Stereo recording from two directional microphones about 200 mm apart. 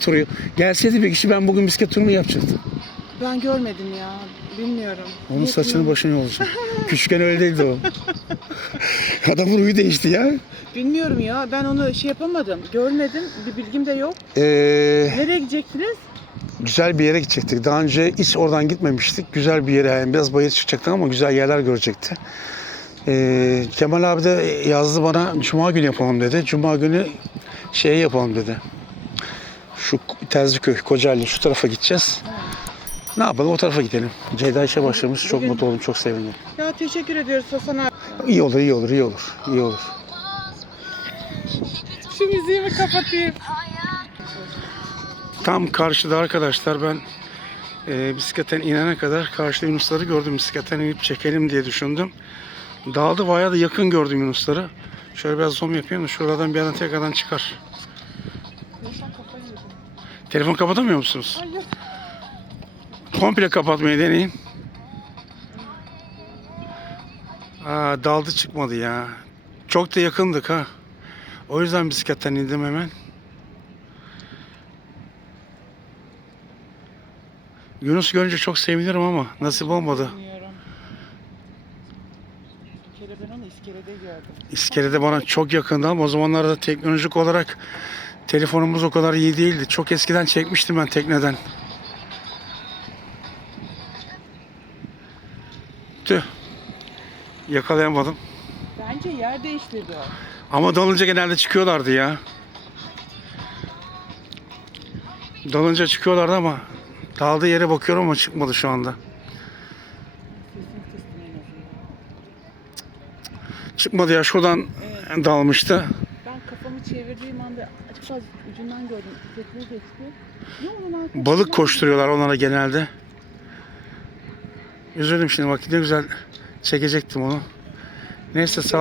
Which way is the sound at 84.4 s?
15° left (ahead or behind).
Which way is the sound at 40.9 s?
15° right (ahead or behind).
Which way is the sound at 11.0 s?
10° left (ahead or behind).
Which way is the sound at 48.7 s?
5° right (ahead or behind).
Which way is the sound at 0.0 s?
60° left (ahead or behind).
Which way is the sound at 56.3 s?
15° right (ahead or behind).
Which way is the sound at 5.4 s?
60° left (ahead or behind).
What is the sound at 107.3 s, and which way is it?
Speech, 15° left (ahead or behind).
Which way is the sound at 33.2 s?
5° left (ahead or behind).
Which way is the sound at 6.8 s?
60° left (ahead or behind).